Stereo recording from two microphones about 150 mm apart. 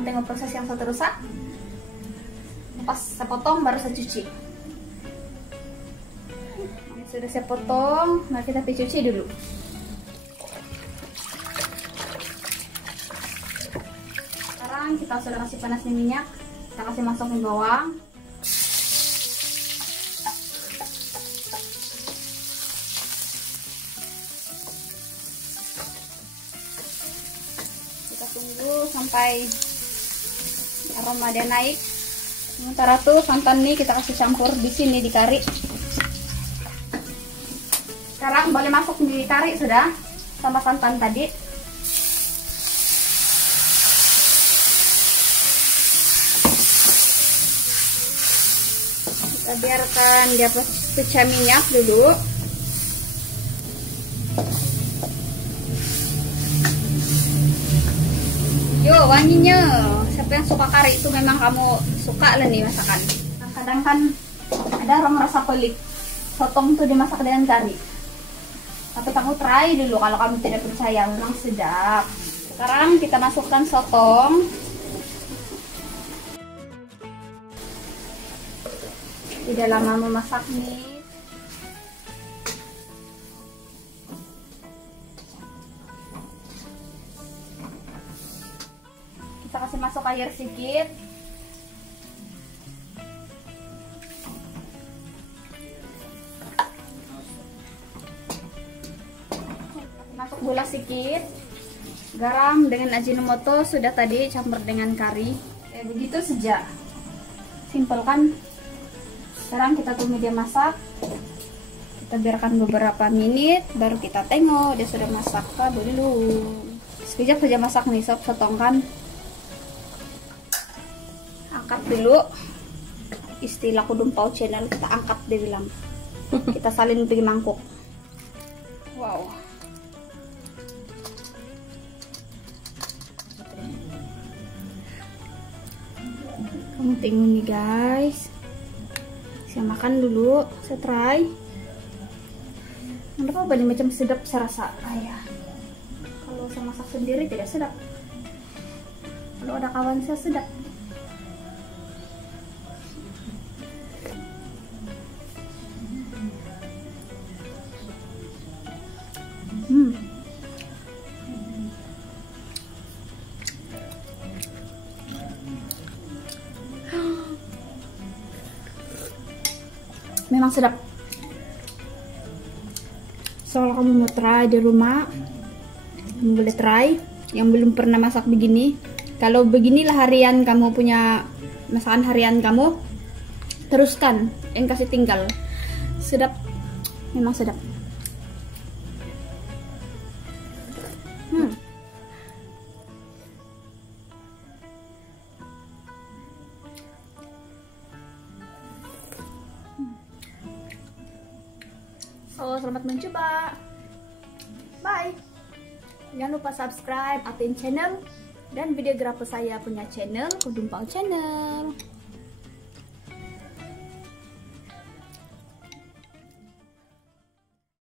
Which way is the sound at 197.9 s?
Centre (ahead or behind).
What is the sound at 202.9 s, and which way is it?
Speech, 5° right (ahead or behind).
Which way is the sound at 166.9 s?
10° right (ahead or behind).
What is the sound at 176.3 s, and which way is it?
A woman's voice, 50° right (ahead or behind).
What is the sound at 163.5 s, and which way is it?
Music, 40° right (ahead or behind).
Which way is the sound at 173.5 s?
40° right (ahead or behind).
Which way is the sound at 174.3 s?
50° right (ahead or behind).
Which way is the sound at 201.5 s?
5° right (ahead or behind).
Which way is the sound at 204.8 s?
15° right (ahead or behind).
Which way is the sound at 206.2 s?
10° right (ahead or behind).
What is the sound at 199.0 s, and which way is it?
Music, 10° right (ahead or behind).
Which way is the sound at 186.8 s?
35° right (ahead or behind).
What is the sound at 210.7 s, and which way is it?
Speech, 35° right (ahead or behind).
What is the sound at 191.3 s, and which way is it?
Music, 10° right (ahead or behind).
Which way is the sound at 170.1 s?
25° right (ahead or behind).